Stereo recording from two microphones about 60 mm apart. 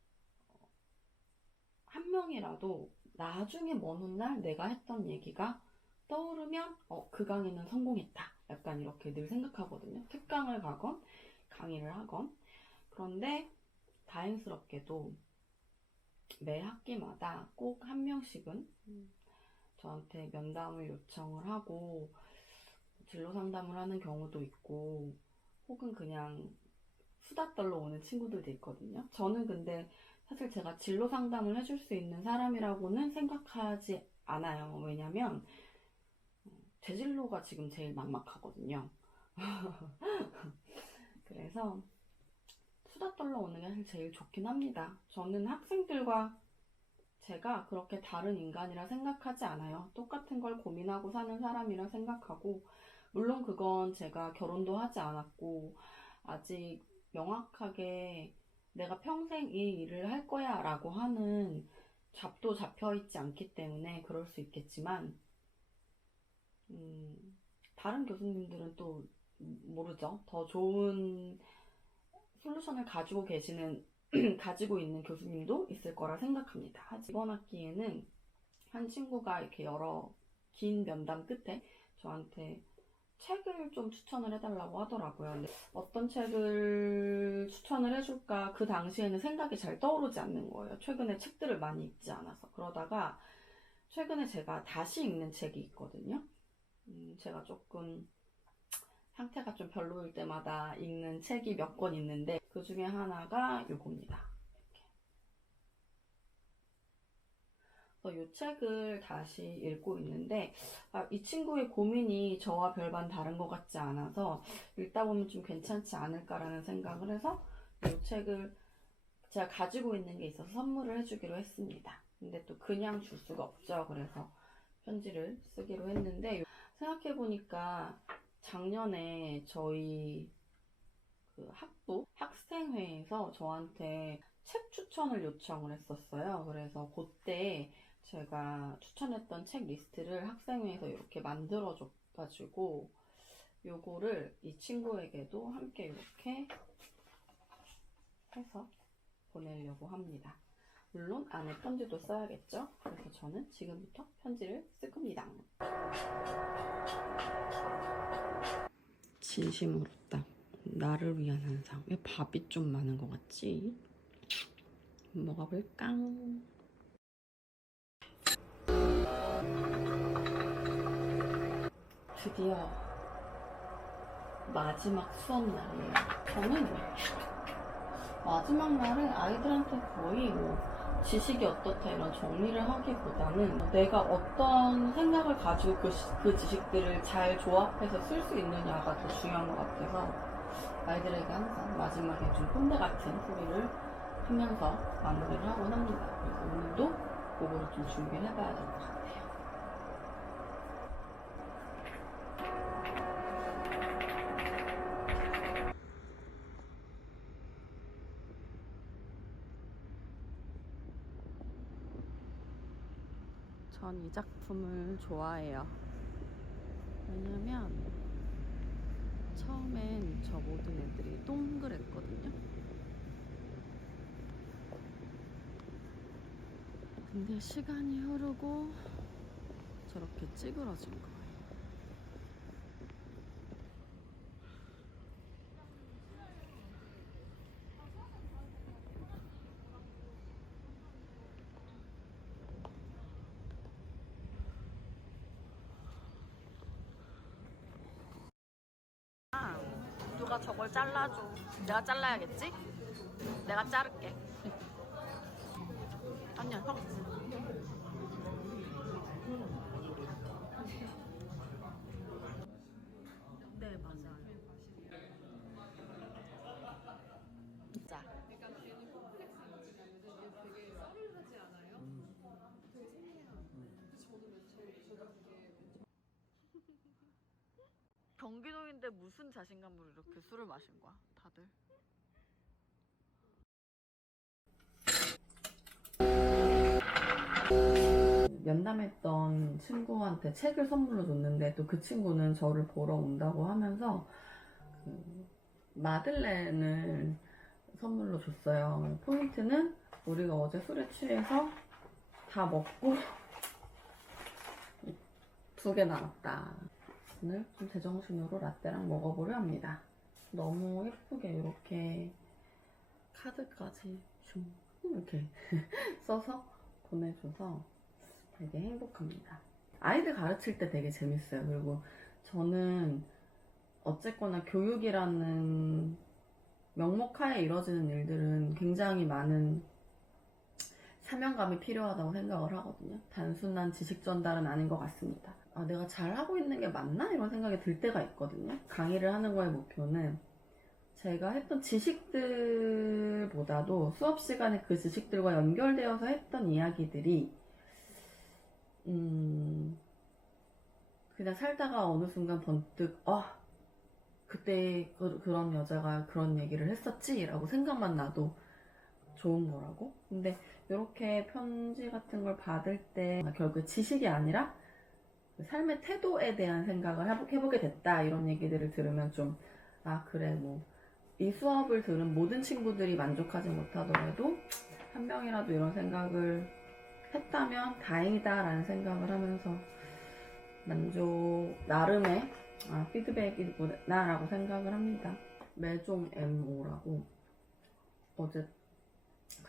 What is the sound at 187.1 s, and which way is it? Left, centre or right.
A man's voice, centre.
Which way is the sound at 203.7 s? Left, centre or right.
Centre.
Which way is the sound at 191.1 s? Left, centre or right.
Centre.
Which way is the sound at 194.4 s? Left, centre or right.
Centre.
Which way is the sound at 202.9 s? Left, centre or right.
Centre.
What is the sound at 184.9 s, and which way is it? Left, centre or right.
Speech, centre.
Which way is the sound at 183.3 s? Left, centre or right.
Centre.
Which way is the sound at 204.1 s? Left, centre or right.
Centre.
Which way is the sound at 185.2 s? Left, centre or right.
Centre.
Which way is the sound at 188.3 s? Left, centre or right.
Centre.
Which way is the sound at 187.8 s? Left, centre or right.
Centre.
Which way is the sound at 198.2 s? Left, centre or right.
Centre.